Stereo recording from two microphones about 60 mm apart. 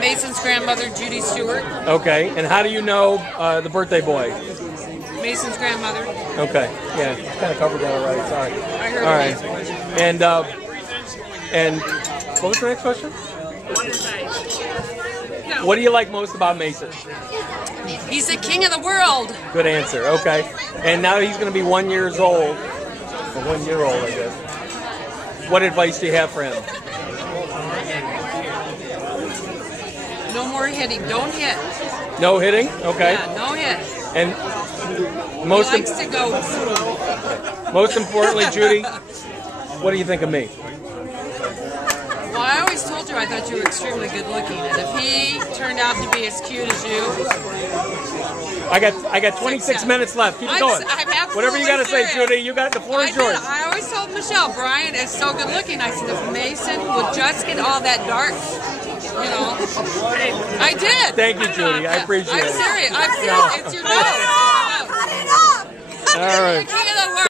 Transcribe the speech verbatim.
Mason's grandmother, Judy Stewart. Okay, and how do you know uh, the birthday boy? Mason's grandmother. Okay, yeah, kind of covered that already. Sorry. I heard All right, and uh, and what was the next question? No. What do you like most about Mason? He's the king of the world. Good answer. Okay, and now he's going to be one years old, or one year old, I guess. What advice do you have for him? No more hitting. Don't hit. No hitting? Okay. Yeah, no hit. And most he likes to go. Most importantly, Judy, what do you think of me? Well, I always told you I thought you were extremely good looking, and if he turned out to be as cute as you, I got I got twenty-six minutes left. Keep it going. I'm, I'm Whatever you got to say, Judy, you got the floor is yours. I always told Michelle, Brian is so good looking. I said if Mason would just get all that dark. You know, I did. Thank you, Judy. I appreciate it. I'm serious. I'm serious. It's your nose. Cut it off. All right.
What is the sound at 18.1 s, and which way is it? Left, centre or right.
Speech, centre.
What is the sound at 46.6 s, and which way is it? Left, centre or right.
Speech, centre.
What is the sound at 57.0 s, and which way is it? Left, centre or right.
Speech, centre.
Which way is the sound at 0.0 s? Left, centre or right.
Centre.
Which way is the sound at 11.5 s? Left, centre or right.
Centre.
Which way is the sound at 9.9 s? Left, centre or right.
Centre.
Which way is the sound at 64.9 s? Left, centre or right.
Left.